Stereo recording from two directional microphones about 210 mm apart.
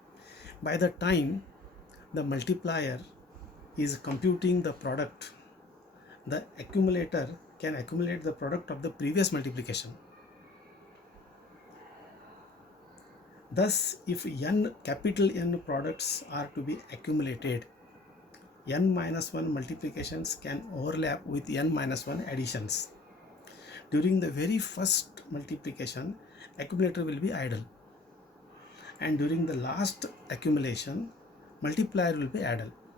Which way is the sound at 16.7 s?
50° left (ahead or behind).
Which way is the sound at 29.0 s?
50° left (ahead or behind).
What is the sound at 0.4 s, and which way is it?
Speech, 55° left (ahead or behind).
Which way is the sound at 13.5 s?
50° left (ahead or behind).